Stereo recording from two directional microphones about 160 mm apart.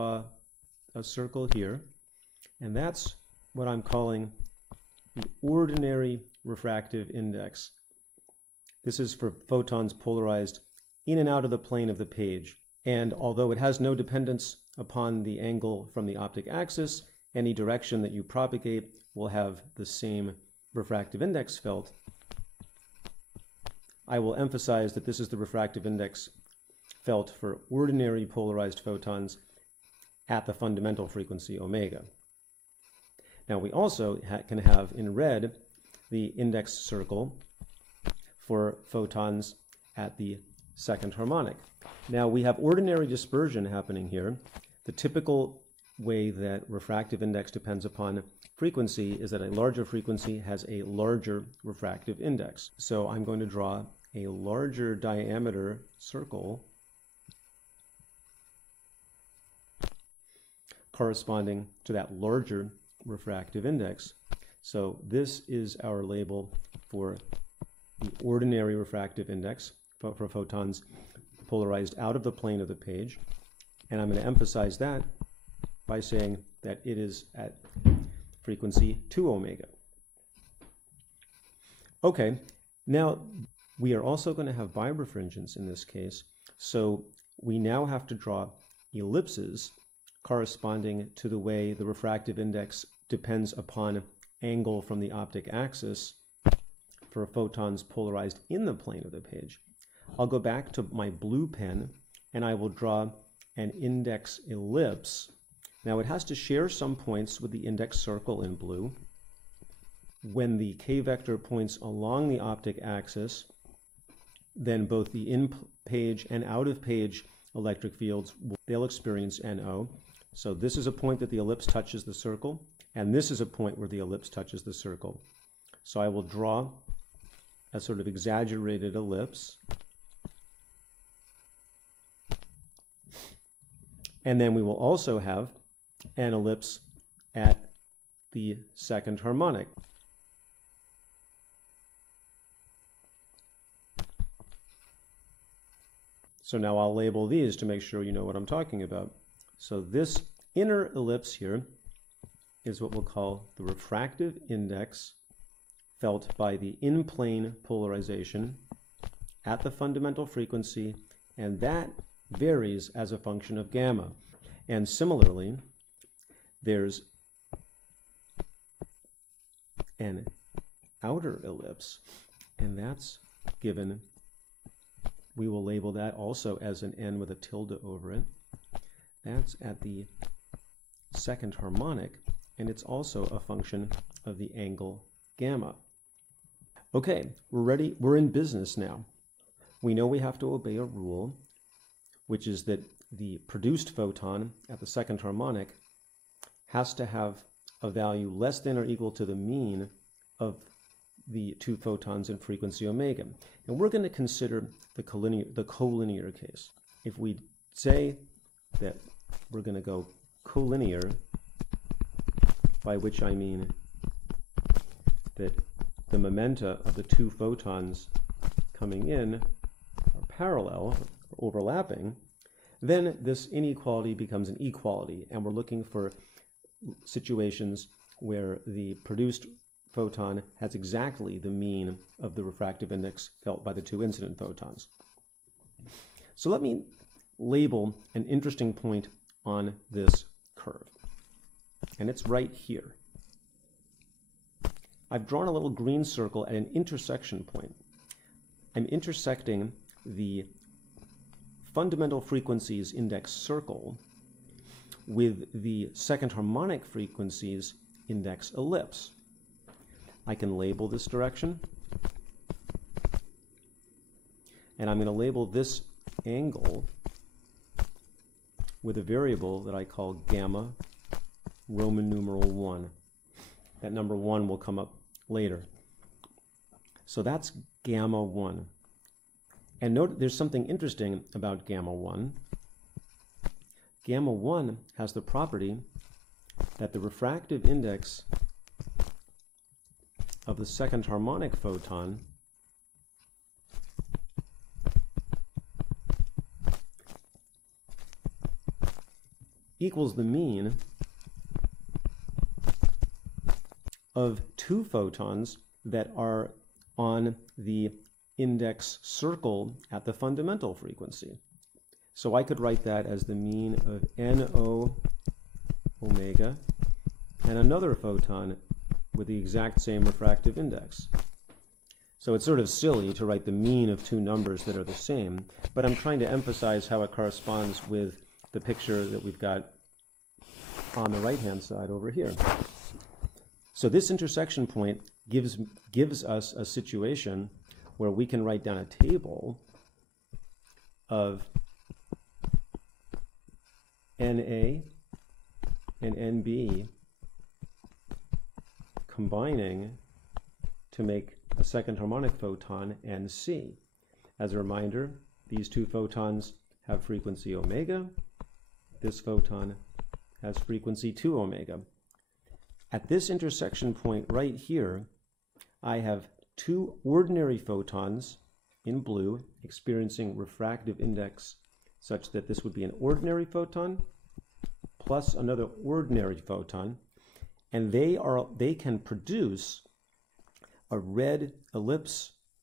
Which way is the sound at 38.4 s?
30° right (ahead or behind).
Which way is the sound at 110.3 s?
20° right (ahead or behind).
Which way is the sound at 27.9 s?
20° right (ahead or behind).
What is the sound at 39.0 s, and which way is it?
Speech, 20° right (ahead or behind).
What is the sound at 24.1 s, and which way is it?
Speech, 20° right (ahead or behind).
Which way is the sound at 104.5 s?
25° right (ahead or behind).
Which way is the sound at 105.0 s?
10° right (ahead or behind).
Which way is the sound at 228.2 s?
30° right (ahead or behind).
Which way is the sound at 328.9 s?
35° right (ahead or behind).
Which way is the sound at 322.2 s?
30° right (ahead or behind).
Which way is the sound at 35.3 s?
15° right (ahead or behind).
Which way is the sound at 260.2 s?
20° right (ahead or behind).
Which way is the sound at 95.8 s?
25° right (ahead or behind).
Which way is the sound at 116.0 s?
15° right (ahead or behind).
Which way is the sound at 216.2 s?
25° right (ahead or behind).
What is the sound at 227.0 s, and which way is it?
Speech, 15° right (ahead or behind).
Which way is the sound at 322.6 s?
10° right (ahead or behind).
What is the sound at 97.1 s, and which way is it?
Speech, 30° right (ahead or behind).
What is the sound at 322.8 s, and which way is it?
Speech, 25° right (ahead or behind).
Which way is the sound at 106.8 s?
25° right (ahead or behind).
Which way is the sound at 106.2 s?
10° right (ahead or behind).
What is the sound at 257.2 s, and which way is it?
Speech, 15° right (ahead or behind).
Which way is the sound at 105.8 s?
25° right (ahead or behind).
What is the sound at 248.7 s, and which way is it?
Speech, 20° right (ahead or behind).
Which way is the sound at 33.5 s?
20° right (ahead or behind).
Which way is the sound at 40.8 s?
30° right (ahead or behind).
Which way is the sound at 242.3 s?
20° right (ahead or behind).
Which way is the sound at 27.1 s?
25° right (ahead or behind).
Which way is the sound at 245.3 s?
25° right (ahead or behind).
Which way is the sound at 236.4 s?
15° right (ahead or behind).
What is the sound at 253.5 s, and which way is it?
Speech, 25° right (ahead or behind).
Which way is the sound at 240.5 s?
25° right (ahead or behind).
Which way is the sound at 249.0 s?
10° right (ahead or behind).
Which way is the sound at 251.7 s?
20° right (ahead or behind).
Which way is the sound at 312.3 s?
25° right (ahead or behind).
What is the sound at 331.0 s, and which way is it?
Speech, 30° right (ahead or behind).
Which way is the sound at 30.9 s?
30° right (ahead or behind).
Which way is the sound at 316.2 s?
30° right (ahead or behind).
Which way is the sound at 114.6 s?
20° right (ahead or behind).